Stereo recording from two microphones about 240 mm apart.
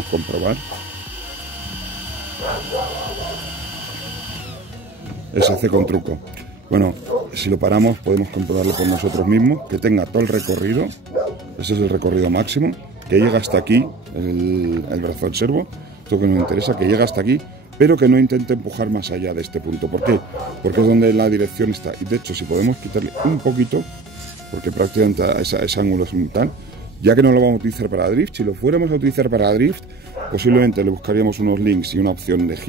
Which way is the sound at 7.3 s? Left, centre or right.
Right.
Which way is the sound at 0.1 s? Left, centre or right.
Right.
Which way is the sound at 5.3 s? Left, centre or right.
Right.